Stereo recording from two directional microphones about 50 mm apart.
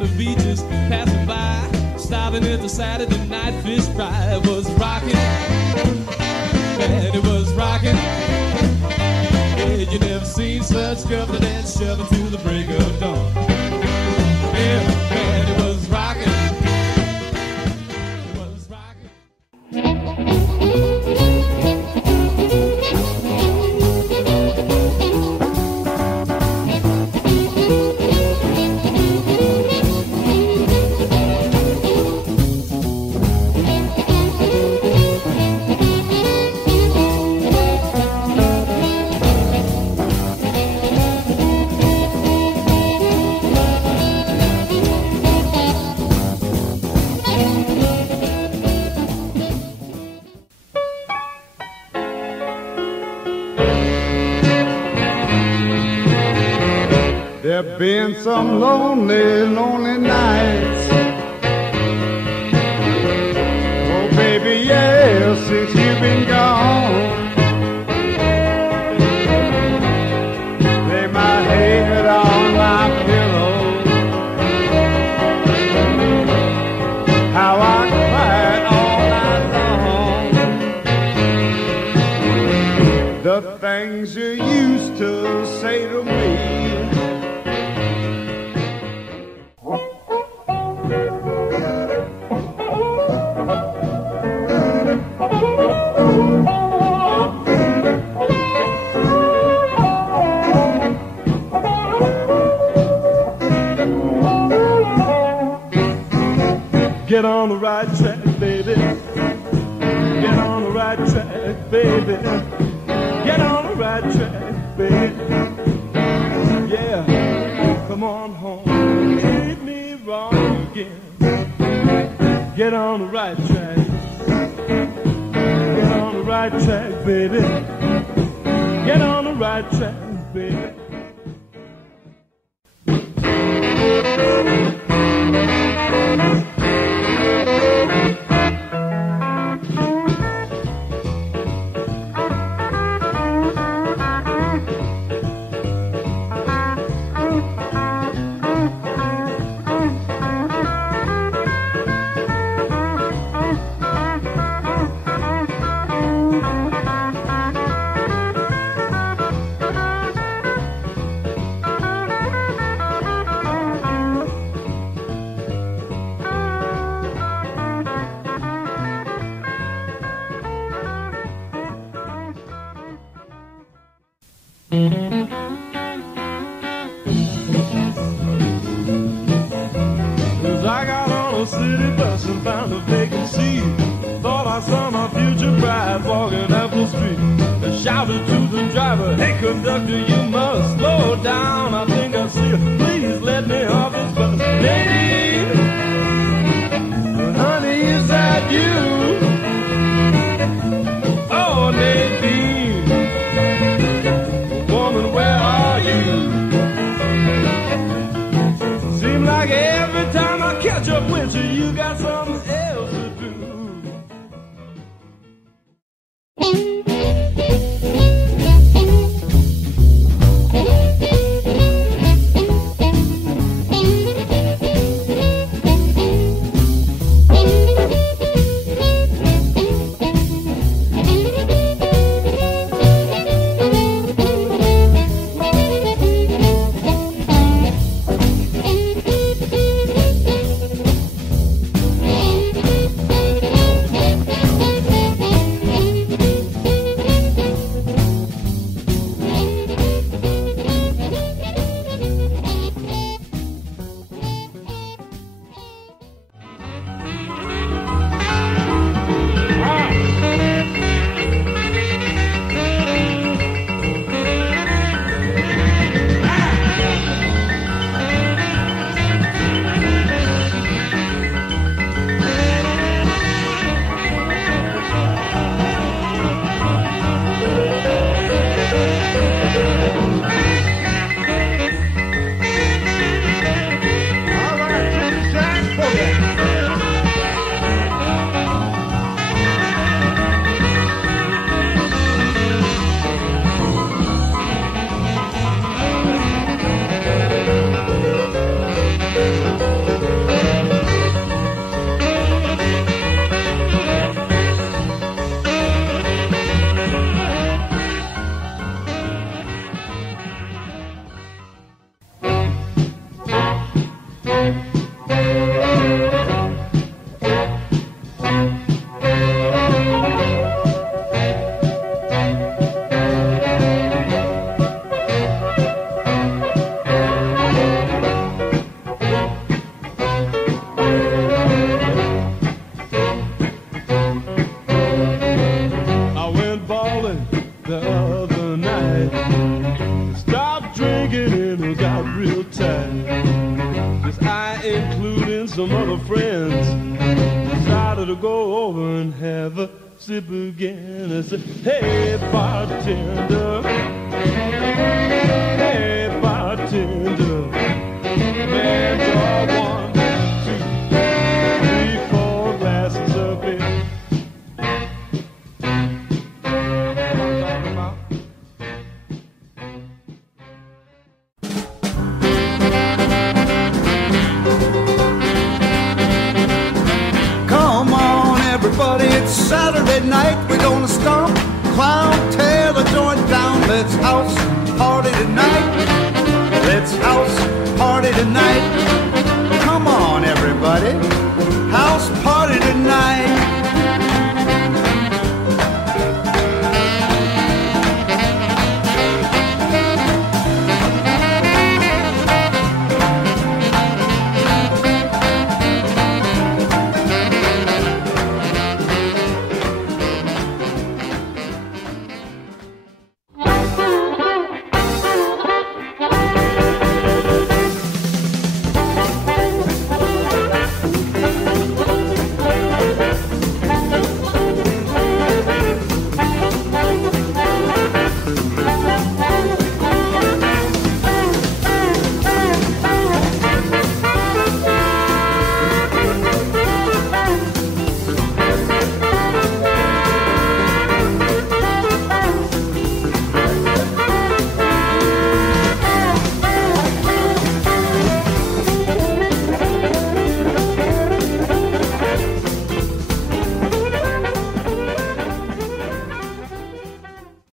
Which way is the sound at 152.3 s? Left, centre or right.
Left.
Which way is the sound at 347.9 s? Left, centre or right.
Left.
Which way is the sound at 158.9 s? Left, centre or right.
Left.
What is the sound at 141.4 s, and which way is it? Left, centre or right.
Swing music, left.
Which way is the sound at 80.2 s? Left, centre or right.
Left.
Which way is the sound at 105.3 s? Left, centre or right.
Left.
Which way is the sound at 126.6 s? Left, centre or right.
Left.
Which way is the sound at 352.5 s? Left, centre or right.
Left.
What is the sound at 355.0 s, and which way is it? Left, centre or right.
Music, centre.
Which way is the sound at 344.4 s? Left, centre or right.
Centre.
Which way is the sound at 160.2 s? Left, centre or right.
Left.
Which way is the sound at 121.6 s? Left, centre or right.
Left.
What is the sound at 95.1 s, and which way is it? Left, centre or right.
Music, left.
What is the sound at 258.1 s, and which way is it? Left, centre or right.
Music, centre.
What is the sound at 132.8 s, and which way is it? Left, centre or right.
Music, left.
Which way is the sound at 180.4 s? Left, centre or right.
Left.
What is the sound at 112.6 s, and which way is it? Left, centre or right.
Music, left.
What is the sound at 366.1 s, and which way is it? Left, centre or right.
Music, left.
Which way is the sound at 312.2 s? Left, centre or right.
Left.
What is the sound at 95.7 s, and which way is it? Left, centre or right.
Music, left.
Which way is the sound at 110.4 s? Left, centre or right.
Left.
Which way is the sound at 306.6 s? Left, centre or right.
Right.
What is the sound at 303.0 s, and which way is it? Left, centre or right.
Music, right.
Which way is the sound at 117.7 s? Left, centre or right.
Left.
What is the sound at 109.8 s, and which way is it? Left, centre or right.
Music, left.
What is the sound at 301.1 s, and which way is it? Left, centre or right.
Music, right.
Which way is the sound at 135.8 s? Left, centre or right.
Left.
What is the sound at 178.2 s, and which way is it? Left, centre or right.
Music, left.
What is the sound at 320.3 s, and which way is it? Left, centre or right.
Music, left.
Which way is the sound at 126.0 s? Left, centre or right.
Left.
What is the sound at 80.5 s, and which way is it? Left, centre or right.
Music, left.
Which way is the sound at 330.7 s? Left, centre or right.
Left.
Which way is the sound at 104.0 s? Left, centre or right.
Left.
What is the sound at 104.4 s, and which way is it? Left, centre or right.
Music, left.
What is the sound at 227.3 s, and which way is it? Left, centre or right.
Music, centre.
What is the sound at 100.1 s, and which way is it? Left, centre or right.
Music, left.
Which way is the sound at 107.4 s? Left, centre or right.
Left.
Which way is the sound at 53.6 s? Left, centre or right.
Left.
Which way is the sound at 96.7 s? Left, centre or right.
Left.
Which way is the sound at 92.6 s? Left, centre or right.
Left.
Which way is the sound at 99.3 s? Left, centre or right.
Left.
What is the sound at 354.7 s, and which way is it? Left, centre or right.
Music, left.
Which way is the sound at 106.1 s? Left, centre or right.
Left.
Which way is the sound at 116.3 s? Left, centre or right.
Left.